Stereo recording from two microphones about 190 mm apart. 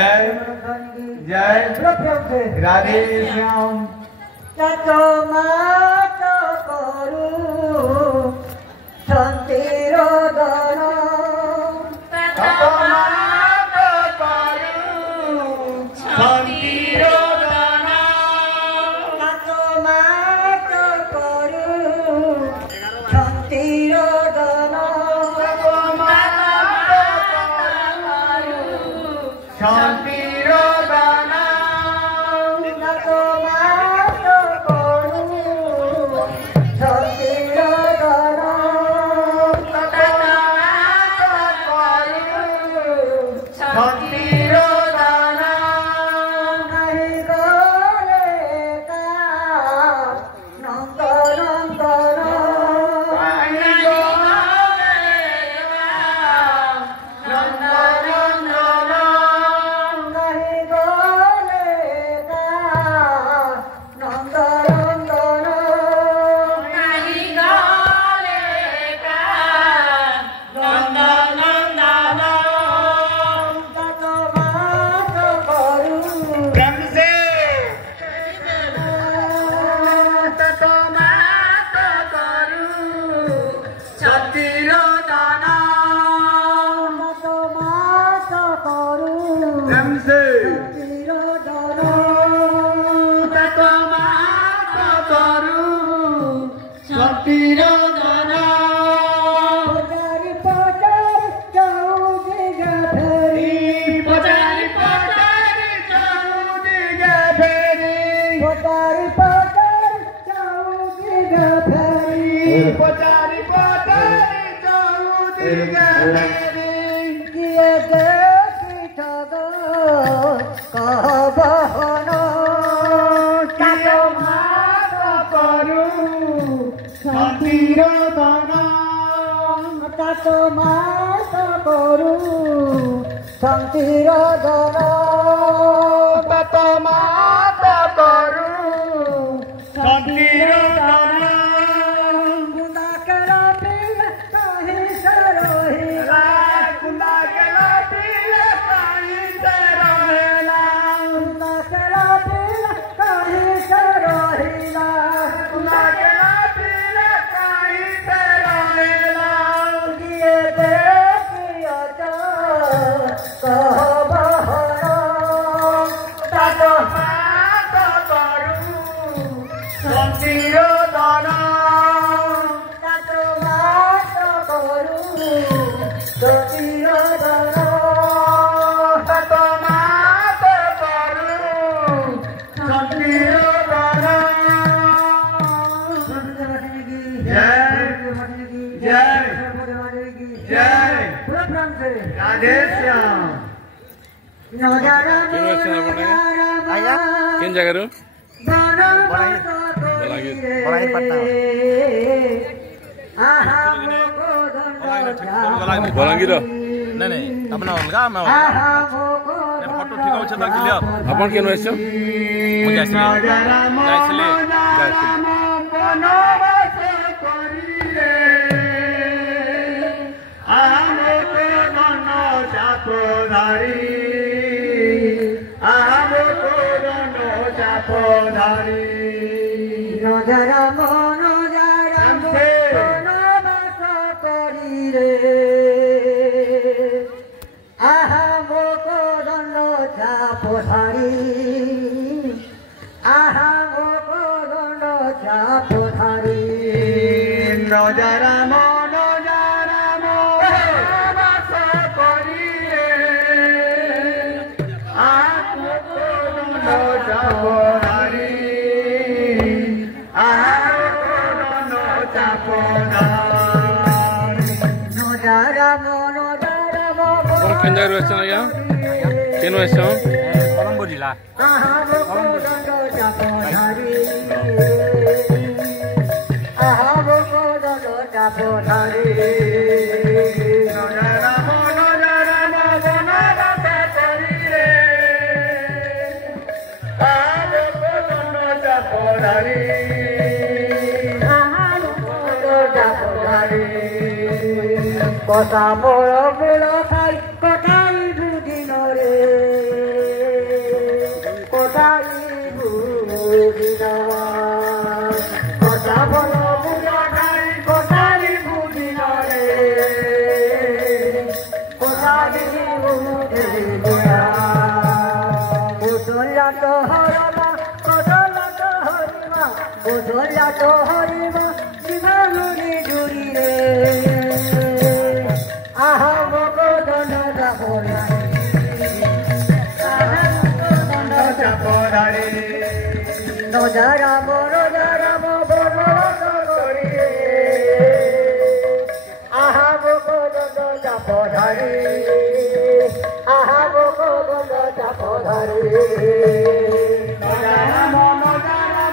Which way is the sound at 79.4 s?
75° right (ahead or behind).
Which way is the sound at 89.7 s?
60° right (ahead or behind).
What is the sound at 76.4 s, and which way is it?
Music, 45° right (ahead or behind).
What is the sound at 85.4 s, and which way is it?
Music, 55° right (ahead or behind).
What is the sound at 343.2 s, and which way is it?
Music, 40° right (ahead or behind).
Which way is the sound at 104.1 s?
70° right (ahead or behind).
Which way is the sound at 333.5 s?
50° right (ahead or behind).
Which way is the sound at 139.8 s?
35° left (ahead or behind).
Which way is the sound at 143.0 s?
50° left (ahead or behind).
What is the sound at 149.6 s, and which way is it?
Music, 45° left (ahead or behind).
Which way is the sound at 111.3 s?
55° left (ahead or behind).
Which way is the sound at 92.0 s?
65° right (ahead or behind).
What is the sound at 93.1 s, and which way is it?
Music, 70° right (ahead or behind).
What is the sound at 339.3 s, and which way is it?
Music, 40° right (ahead or behind).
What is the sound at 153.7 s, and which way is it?
Music, 20° left (ahead or behind).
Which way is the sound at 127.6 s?
45° left (ahead or behind).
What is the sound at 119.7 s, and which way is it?
Music, 25° left (ahead or behind).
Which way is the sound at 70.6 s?
25° right (ahead or behind).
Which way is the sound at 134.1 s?
20° right (ahead or behind).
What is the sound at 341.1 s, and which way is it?
Music, 45° right (ahead or behind).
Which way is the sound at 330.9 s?
50° right (ahead or behind).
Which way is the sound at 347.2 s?
50° left (ahead or behind).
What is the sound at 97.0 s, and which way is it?
Music, 75° right (ahead or behind).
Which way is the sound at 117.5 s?
30° left (ahead or behind).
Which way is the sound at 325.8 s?
25° right (ahead or behind).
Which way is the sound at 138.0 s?
Centre (ahead or behind).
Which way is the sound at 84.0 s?
60° right (ahead or behind).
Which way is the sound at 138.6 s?
25° left (ahead or behind).